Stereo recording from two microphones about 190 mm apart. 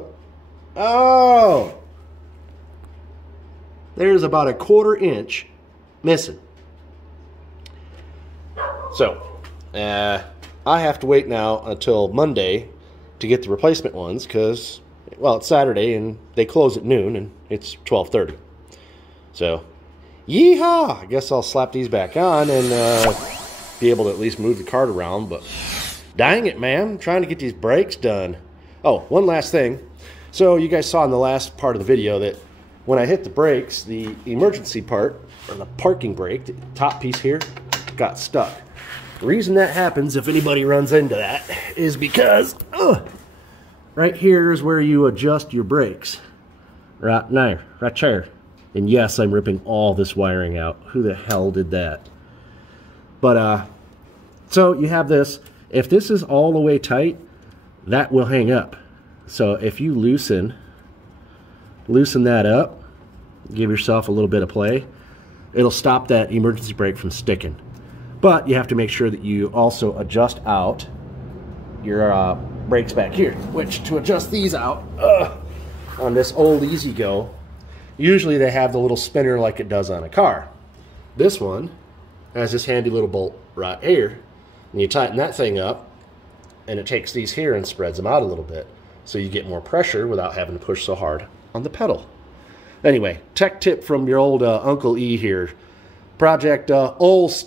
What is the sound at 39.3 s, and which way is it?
Speech, 20° right (ahead or behind).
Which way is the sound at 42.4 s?
35° right (ahead or behind).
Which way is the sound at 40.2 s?
35° right (ahead or behind).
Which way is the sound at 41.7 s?
20° right (ahead or behind).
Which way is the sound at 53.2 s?
35° right (ahead or behind).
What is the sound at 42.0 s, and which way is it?
Speech, 50° right (ahead or behind).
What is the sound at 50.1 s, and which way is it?
Speech, 35° right (ahead or behind).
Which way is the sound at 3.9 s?
5° right (ahead or behind).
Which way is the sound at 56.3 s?
35° right (ahead or behind).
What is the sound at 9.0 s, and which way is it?
A man's voice, 5° right (ahead or behind).